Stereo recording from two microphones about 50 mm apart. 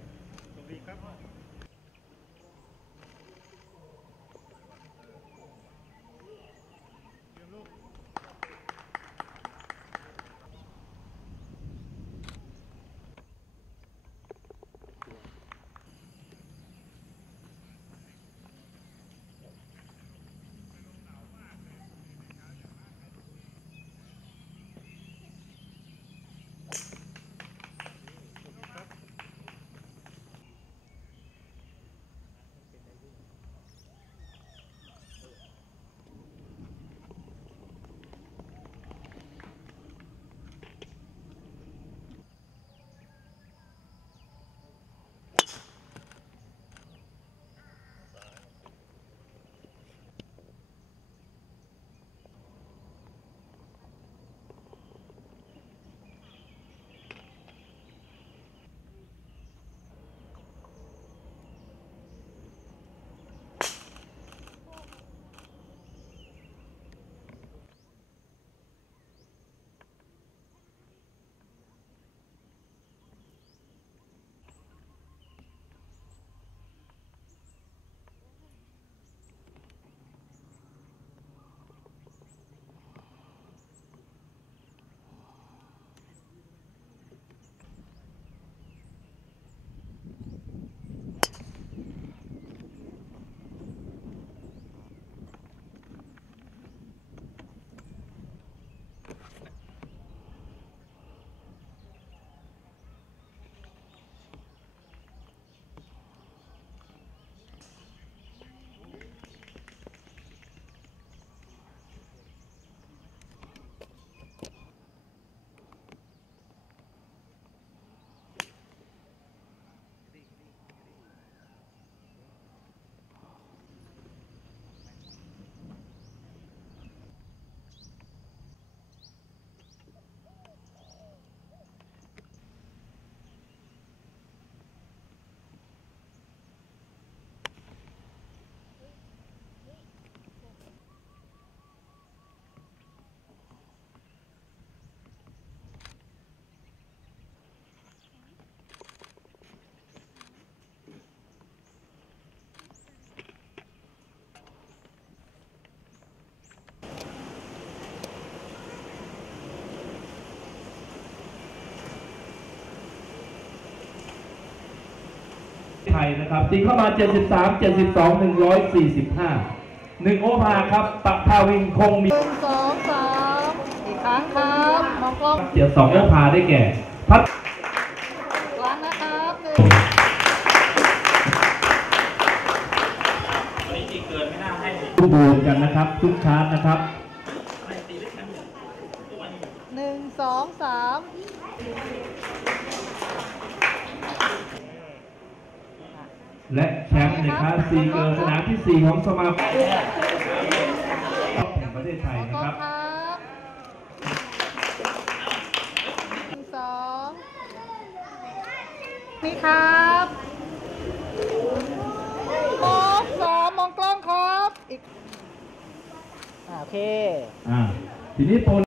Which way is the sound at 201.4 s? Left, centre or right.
Right.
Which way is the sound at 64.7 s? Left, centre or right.
Centre.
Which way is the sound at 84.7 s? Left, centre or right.
Centre.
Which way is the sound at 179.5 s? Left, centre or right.
Centre.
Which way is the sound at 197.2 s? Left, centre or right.
Right.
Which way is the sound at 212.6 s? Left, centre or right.
Right.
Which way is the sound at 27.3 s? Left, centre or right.
Right.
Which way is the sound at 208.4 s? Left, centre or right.
Centre.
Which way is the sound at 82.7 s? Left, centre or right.
Centre.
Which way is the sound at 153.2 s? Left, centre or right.
Centre.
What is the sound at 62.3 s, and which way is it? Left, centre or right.
Whip, centre.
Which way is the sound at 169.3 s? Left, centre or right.
Centre.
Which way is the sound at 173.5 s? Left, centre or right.
Centre.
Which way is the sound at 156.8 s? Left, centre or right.
Centre.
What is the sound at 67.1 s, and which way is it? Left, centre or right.
Horse, centre.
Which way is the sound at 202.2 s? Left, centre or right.
Right.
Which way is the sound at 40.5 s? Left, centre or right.
Centre.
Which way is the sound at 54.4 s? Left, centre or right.
Centre.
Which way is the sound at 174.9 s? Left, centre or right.
Centre.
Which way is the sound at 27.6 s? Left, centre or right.
Centre.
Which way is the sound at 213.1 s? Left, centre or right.
Right.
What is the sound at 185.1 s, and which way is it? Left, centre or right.
Speech, centre.